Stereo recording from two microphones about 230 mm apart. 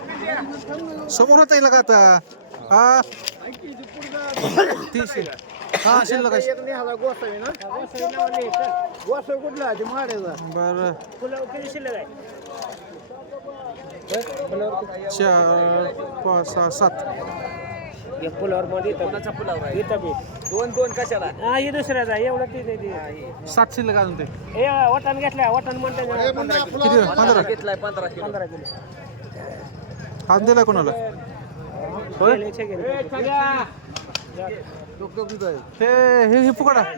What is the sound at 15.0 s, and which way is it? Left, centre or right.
Speech, right.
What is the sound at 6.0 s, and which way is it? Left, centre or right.
Speech, right.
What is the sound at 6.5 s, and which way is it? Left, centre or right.
Speech, centre.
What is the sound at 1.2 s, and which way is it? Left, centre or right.
Speech, right.